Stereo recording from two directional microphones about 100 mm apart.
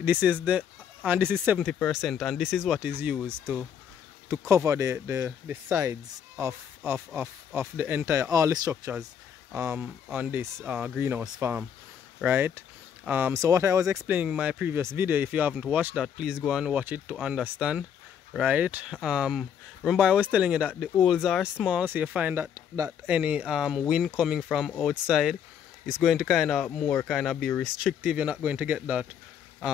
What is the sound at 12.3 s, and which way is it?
Speech, 25° right (ahead or behind).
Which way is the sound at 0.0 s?
15° right (ahead or behind).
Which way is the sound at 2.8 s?
20° right (ahead or behind).